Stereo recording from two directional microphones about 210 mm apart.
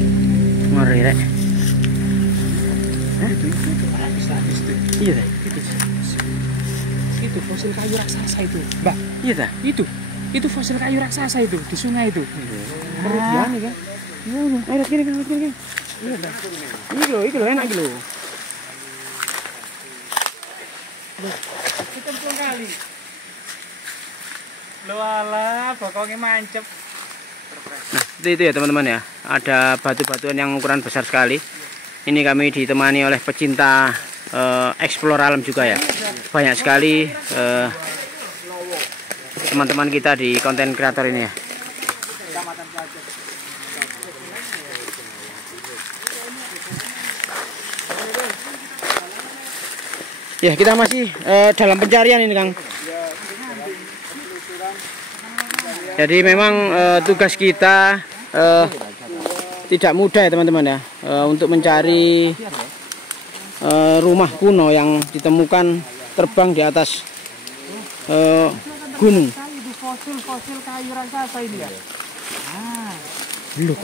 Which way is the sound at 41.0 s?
15° right (ahead or behind).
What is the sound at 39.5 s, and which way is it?
Speech, 5° left (ahead or behind).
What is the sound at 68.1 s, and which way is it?
Speech, 35° left (ahead or behind).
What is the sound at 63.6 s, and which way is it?
Speech, 30° left (ahead or behind).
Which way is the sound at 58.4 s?
15° left (ahead or behind).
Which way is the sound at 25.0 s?
20° right (ahead or behind).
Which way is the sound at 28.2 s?
Centre (ahead or behind).